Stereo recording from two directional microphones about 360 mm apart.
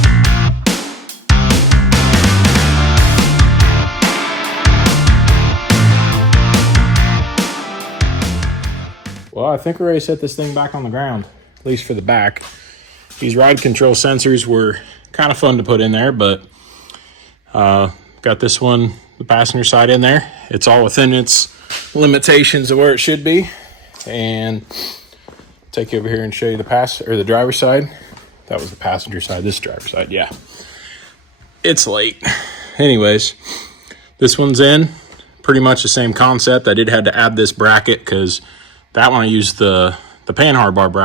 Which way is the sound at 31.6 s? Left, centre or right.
Centre.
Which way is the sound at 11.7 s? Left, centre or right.
Centre.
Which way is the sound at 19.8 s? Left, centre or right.
Centre.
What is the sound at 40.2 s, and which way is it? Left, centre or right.
Speech, right.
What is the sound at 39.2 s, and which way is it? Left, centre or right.
Speech, centre.